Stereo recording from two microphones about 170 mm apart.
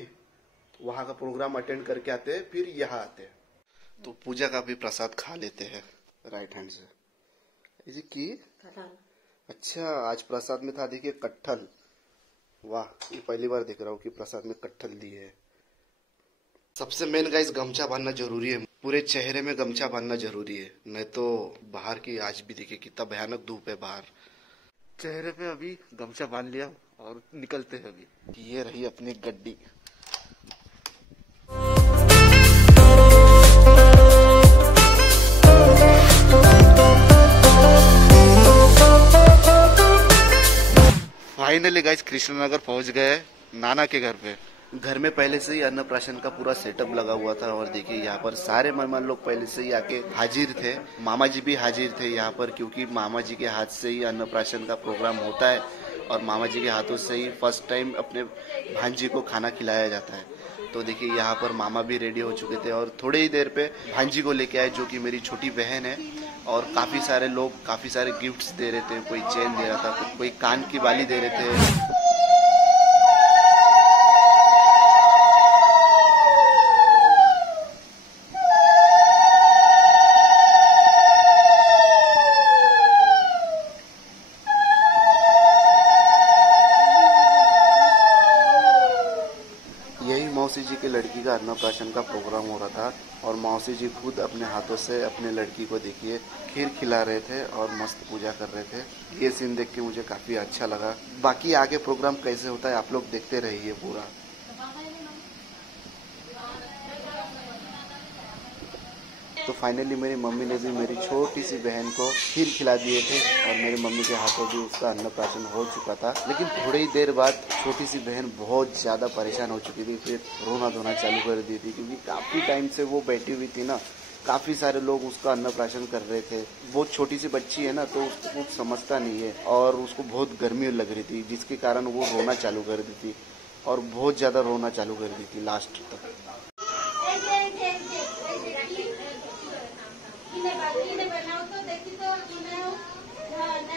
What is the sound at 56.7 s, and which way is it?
A man's voice, 10° right (ahead or behind).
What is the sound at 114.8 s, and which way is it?
A man's voice, 15° right (ahead or behind).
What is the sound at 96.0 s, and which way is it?
A man's voice, 10° right (ahead or behind).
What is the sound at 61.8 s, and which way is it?
A man's voice, 15° right (ahead or behind).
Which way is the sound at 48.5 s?
20° right (ahead or behind).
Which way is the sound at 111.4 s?
15° right (ahead or behind).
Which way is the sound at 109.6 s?
15° right (ahead or behind).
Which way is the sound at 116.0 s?
10° right (ahead or behind).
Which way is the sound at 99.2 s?
10° right (ahead or behind).